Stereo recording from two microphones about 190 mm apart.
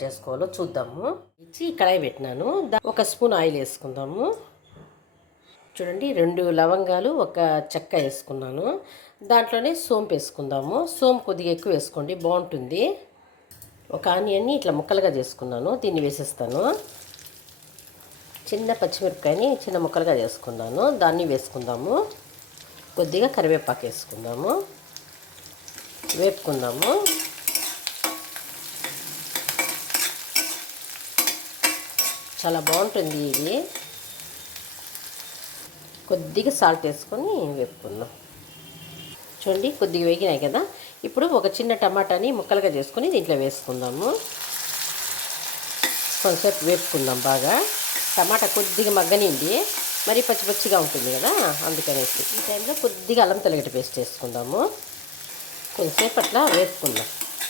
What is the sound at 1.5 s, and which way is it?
Speech, 50° left (ahead or behind).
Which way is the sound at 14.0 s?
45° left (ahead or behind).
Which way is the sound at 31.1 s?
5° right (ahead or behind).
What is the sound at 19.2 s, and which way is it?
Frying, 35° left (ahead or behind).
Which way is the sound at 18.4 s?
35° left (ahead or behind).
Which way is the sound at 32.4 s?
35° left (ahead or behind).